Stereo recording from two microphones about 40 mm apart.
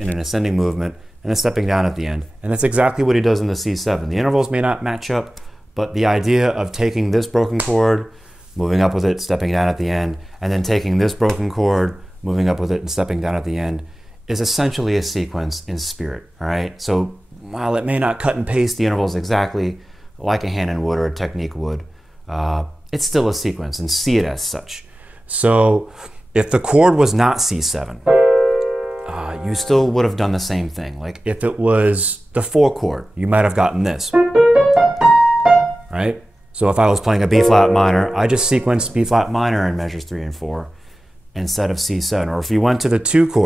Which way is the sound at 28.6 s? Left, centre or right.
Right.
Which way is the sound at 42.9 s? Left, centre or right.
Right.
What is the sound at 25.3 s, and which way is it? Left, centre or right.
Speech, right.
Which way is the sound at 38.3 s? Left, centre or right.
Centre.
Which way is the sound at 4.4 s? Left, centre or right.
Right.